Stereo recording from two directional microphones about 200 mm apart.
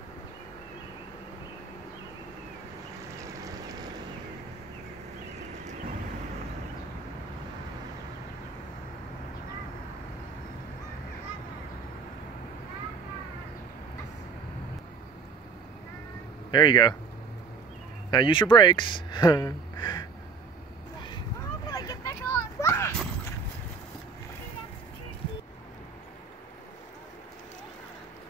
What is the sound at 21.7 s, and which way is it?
Vehicle, 20° left (ahead or behind).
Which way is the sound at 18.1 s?
25° left (ahead or behind).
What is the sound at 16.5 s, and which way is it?
Speech, 20° left (ahead or behind).